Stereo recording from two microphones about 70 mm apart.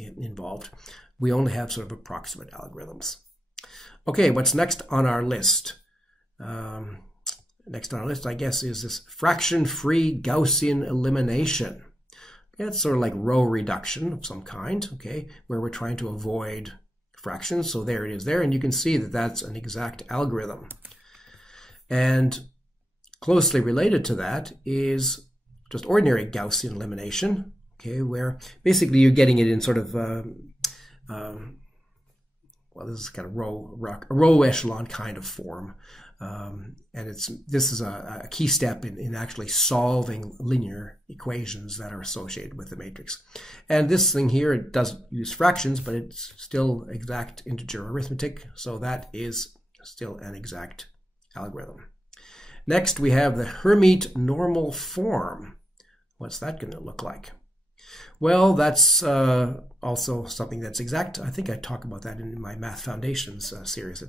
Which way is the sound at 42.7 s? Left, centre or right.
Centre.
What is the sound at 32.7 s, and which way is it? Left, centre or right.
Speech, centre.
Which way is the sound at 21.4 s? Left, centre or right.
Centre.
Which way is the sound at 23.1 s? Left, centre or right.
Centre.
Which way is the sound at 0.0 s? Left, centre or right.
Centre.